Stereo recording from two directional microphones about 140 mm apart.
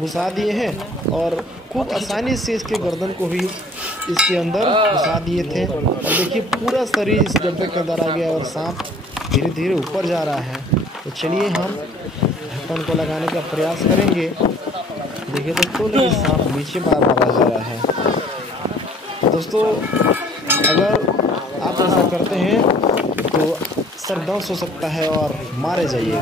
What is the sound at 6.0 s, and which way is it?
Speech, 10° right (ahead or behind).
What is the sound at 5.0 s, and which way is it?
Speech, centre (ahead or behind).